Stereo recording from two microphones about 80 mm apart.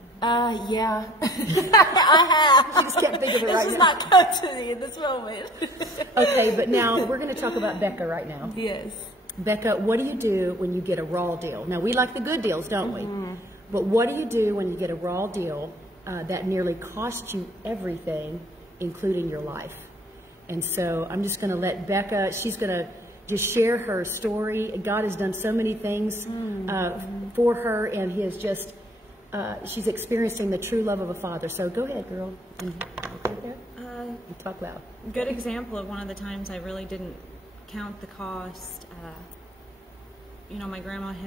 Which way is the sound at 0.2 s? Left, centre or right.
Left.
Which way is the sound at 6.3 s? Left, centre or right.
Right.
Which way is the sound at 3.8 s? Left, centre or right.
Left.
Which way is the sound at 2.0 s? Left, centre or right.
Left.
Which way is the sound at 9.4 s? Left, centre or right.
Right.